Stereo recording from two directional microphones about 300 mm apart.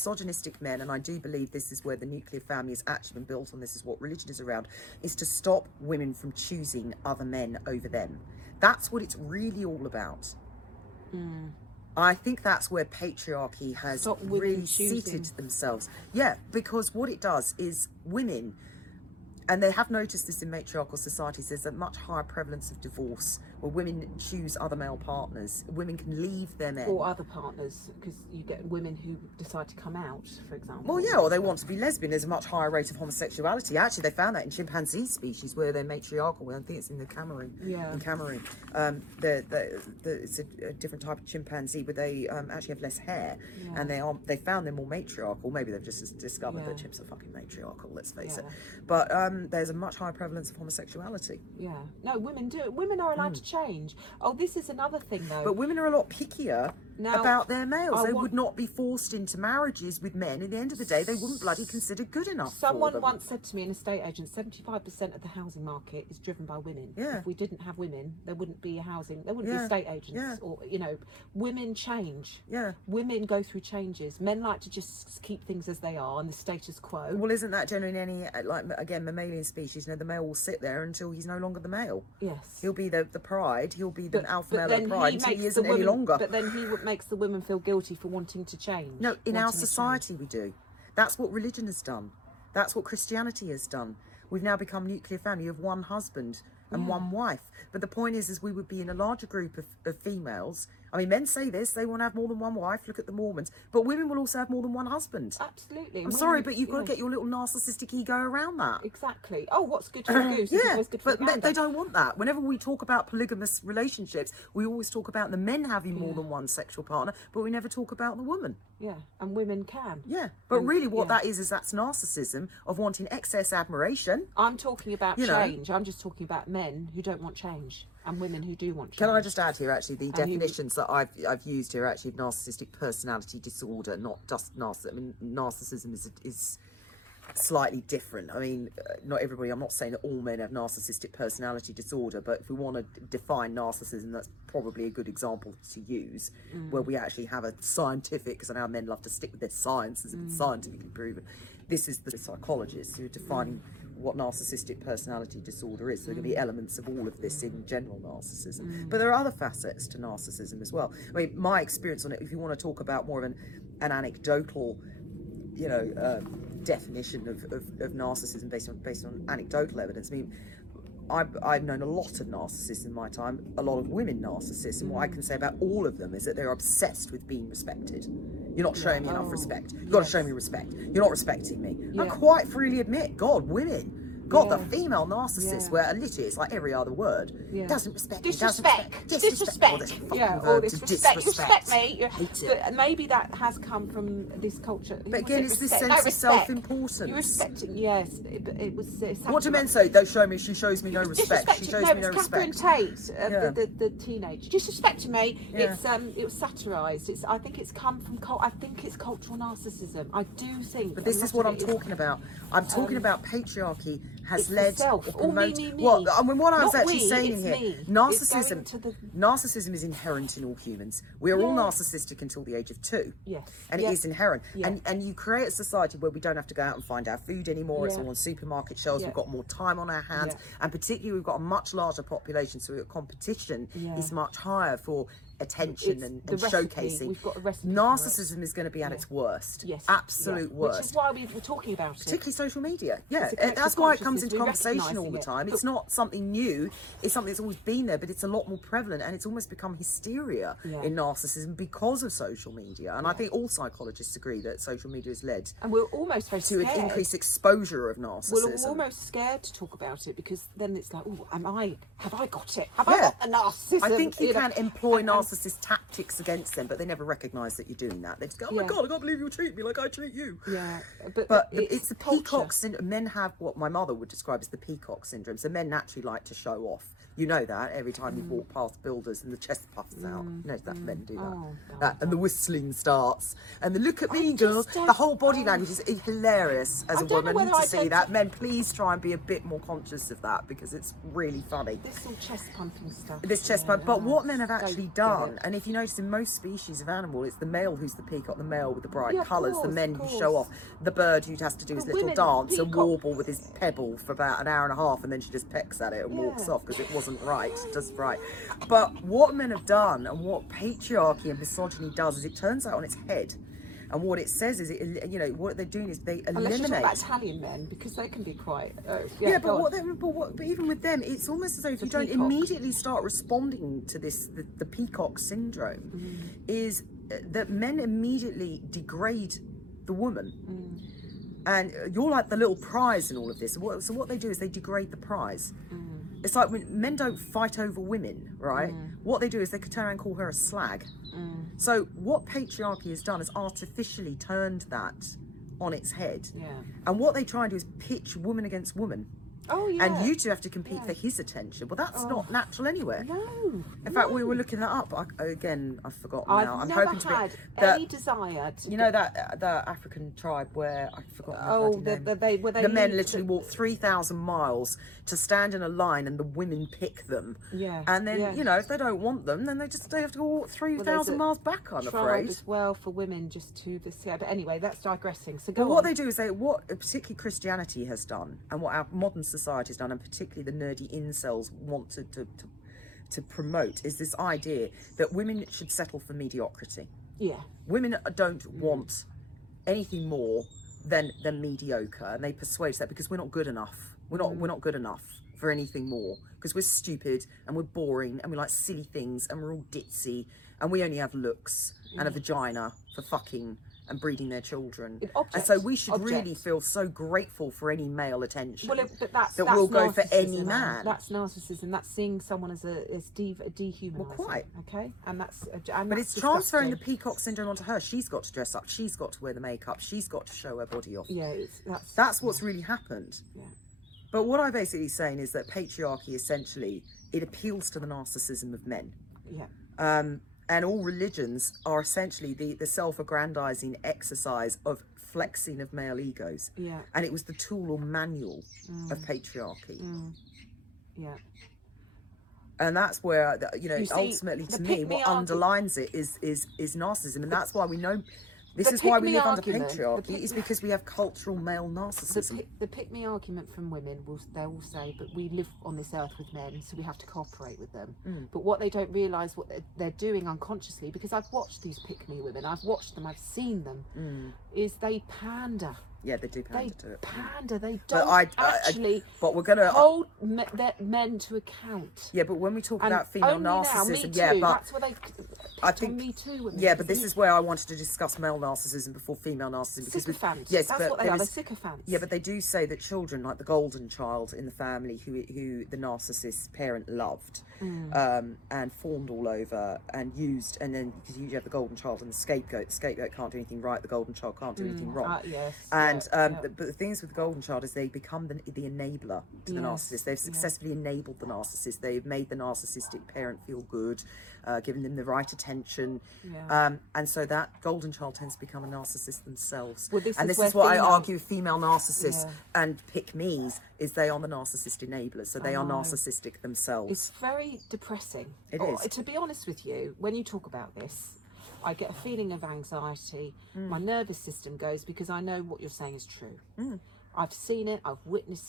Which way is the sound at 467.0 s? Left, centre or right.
Centre.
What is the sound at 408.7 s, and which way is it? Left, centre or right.
A woman's voice, centre.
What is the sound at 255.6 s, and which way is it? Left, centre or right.
Speech, centre.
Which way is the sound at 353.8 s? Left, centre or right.
Centre.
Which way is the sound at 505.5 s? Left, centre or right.
Centre.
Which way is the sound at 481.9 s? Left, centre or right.
Centre.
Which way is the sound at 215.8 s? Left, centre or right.
Centre.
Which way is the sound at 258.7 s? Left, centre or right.
Centre.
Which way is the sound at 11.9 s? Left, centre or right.
Centre.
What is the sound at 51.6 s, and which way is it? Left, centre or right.
A woman's voice, centre.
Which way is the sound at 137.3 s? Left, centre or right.
Centre.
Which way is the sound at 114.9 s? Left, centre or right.
Centre.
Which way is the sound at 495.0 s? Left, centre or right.
Centre.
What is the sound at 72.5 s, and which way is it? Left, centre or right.
Speech, centre.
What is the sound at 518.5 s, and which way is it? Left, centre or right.
Speech, centre.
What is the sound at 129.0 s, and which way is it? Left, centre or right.
Speech, centre.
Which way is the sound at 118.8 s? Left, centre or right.
Centre.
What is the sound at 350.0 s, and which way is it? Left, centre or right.
Speech, centre.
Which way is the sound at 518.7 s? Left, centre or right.
Centre.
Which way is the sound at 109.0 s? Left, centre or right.
Centre.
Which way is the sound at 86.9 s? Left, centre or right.
Centre.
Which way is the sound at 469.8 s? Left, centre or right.
Centre.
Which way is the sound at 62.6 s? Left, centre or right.
Centre.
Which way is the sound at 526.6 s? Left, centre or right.
Centre.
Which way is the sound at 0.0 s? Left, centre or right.
Centre.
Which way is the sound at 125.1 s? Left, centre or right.
Centre.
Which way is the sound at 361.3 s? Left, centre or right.
Centre.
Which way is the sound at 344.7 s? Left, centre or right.
Centre.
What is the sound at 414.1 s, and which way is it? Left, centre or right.
Speech, centre.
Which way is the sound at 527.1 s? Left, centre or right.
Centre.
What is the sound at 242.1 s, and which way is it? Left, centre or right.
Speech, centre.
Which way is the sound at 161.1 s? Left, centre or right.
Centre.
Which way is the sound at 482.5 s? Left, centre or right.
Centre.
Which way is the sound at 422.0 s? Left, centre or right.
Centre.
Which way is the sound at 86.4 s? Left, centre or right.
Centre.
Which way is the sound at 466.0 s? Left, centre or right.
Centre.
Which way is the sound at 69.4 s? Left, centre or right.
Centre.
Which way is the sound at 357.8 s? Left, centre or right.
Centre.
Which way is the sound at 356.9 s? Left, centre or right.
Centre.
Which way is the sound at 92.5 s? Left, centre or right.
Centre.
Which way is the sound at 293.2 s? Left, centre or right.
Centre.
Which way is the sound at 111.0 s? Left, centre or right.
Centre.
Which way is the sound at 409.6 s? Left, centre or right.
Centre.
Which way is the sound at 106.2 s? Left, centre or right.
Centre.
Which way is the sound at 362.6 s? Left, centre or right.
Centre.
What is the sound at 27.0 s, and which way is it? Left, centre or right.
Speech, centre.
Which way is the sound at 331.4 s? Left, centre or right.
Centre.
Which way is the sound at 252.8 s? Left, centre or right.
Centre.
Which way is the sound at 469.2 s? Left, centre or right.
Centre.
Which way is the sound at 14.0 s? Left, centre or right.
Centre.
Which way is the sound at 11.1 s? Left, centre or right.
Centre.